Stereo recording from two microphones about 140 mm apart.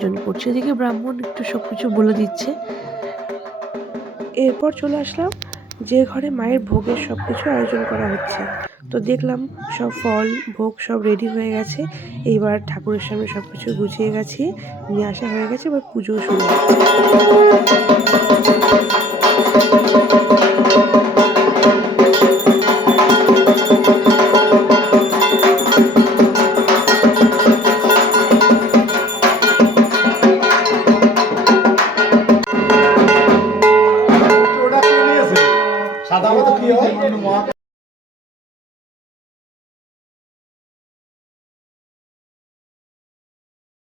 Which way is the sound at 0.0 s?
Centre (ahead or behind).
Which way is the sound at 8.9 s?
15° right (ahead or behind).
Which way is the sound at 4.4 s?
15° right (ahead or behind).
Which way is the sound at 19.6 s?
35° right (ahead or behind).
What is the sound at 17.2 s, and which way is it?
Cowbell, 40° right (ahead or behind).